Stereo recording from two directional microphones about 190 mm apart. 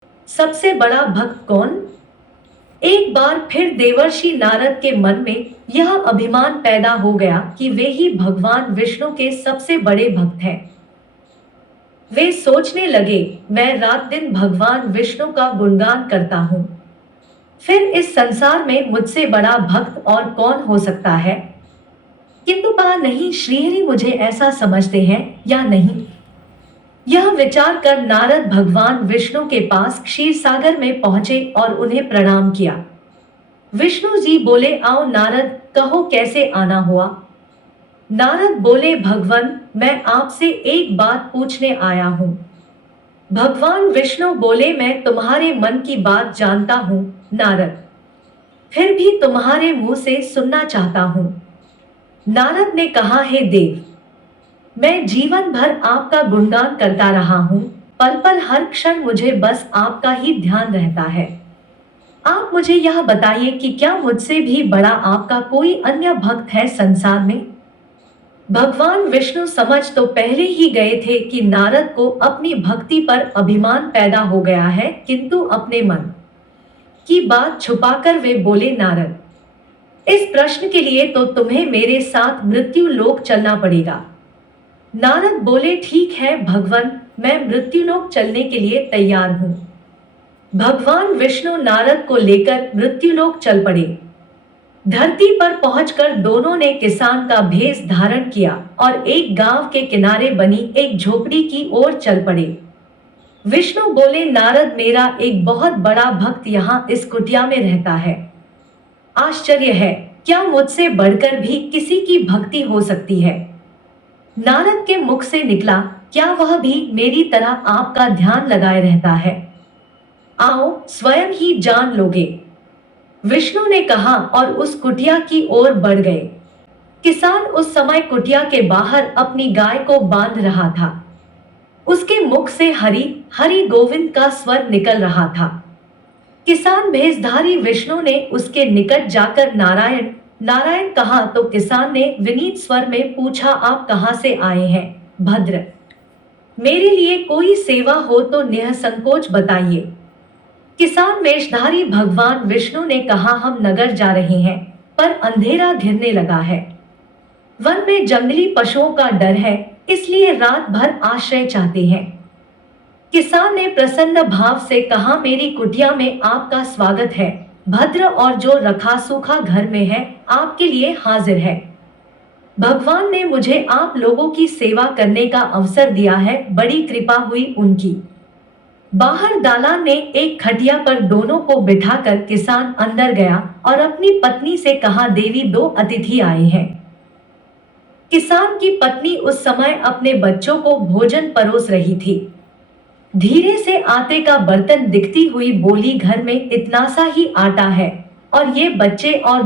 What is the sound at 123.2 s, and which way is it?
Speech, 70° right (ahead or behind).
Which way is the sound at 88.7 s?
60° right (ahead or behind).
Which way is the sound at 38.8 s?
65° right (ahead or behind).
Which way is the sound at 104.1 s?
65° right (ahead or behind).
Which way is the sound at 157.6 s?
65° right (ahead or behind).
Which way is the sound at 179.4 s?
65° right (ahead or behind).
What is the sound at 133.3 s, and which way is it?
Speech, 65° right (ahead or behind).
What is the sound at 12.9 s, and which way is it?
A woman's voice, 70° right (ahead or behind).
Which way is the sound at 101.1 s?
50° right (ahead or behind).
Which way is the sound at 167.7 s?
65° right (ahead or behind).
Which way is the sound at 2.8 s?
65° right (ahead or behind).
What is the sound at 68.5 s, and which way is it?
A woman's voice, 65° right (ahead or behind).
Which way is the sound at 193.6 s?
65° right (ahead or behind).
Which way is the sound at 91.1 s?
65° right (ahead or behind).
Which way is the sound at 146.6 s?
65° right (ahead or behind).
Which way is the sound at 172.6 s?
65° right (ahead or behind).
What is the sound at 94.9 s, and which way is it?
Speech, 65° right (ahead or behind).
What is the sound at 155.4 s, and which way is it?
A woman's voice, 60° right (ahead or behind).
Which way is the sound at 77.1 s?
65° right (ahead or behind).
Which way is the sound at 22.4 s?
65° right (ahead or behind).